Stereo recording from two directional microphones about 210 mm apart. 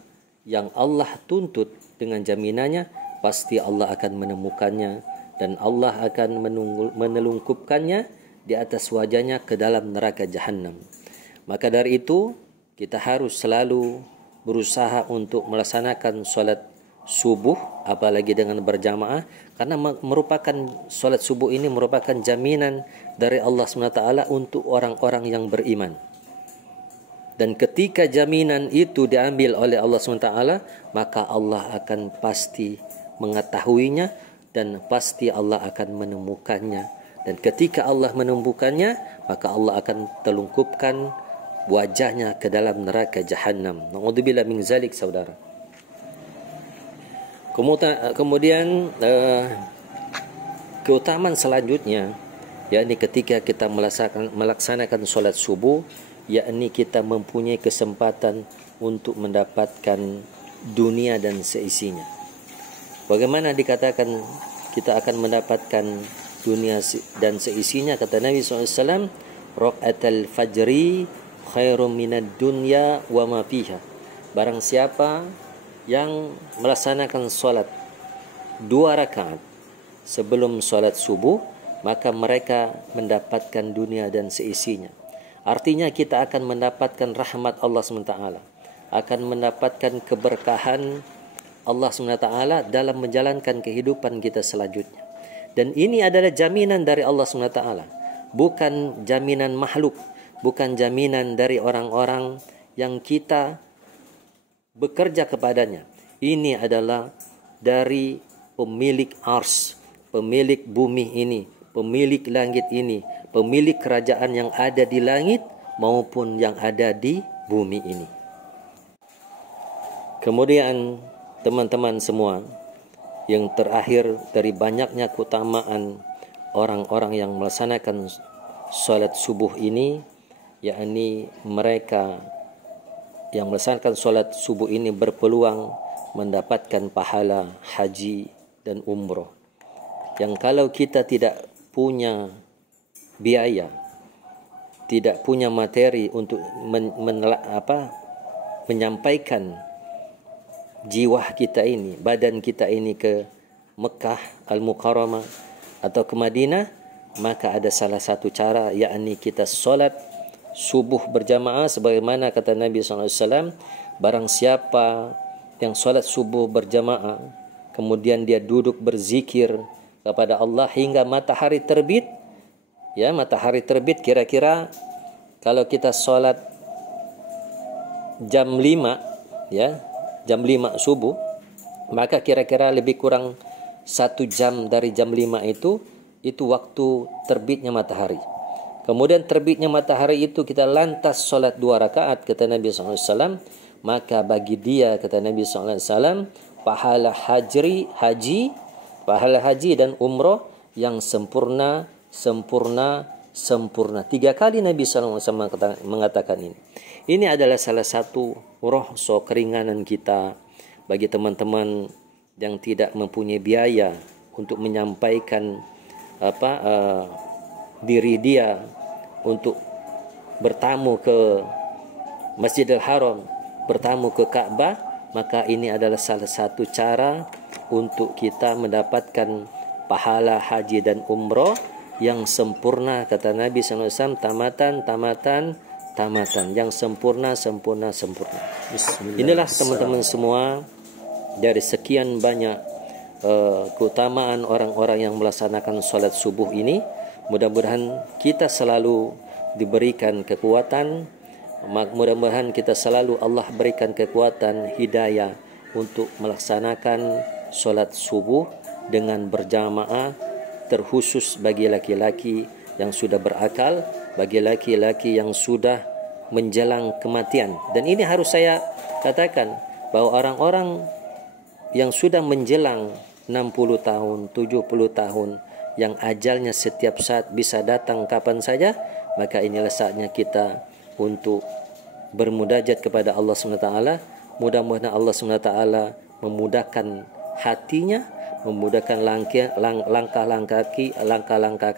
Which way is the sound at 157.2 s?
35° right (ahead or behind).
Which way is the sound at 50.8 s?
40° right (ahead or behind).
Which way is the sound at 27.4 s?
40° right (ahead or behind).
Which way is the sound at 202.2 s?
25° right (ahead or behind).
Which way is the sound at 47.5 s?
40° right (ahead or behind).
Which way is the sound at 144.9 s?
35° right (ahead or behind).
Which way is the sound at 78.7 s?
35° right (ahead or behind).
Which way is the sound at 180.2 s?
30° right (ahead or behind).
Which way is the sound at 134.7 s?
35° right (ahead or behind).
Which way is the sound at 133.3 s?
30° right (ahead or behind).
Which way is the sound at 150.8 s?
35° right (ahead or behind).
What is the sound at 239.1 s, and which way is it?
Speech, 35° right (ahead or behind).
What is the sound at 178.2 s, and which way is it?
Speech, 30° right (ahead or behind).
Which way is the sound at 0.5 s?
45° right (ahead or behind).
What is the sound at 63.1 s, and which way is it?
Speech, 40° right (ahead or behind).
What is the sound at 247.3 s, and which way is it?
Speech, 35° right (ahead or behind).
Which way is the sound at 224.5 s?
35° right (ahead or behind).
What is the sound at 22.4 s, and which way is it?
A man's voice, 40° right (ahead or behind).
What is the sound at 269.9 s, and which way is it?
Speech, 35° right (ahead or behind).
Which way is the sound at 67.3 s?
35° right (ahead or behind).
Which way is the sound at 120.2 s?
35° right (ahead or behind).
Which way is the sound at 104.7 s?
35° right (ahead or behind).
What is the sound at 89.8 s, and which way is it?
A man's voice, 35° right (ahead or behind).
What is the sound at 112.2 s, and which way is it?
Speech, 40° right (ahead or behind).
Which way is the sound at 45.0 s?
50° right (ahead or behind).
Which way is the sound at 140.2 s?
30° right (ahead or behind).